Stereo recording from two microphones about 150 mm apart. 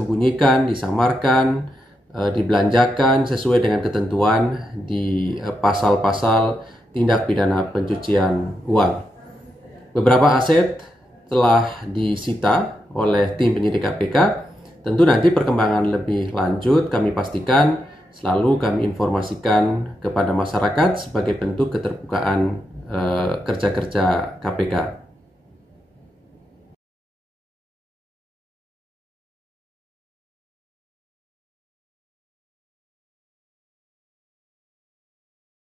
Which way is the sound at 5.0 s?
65° left (ahead or behind).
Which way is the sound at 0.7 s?
Centre (ahead or behind).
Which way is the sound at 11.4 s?
35° right (ahead or behind).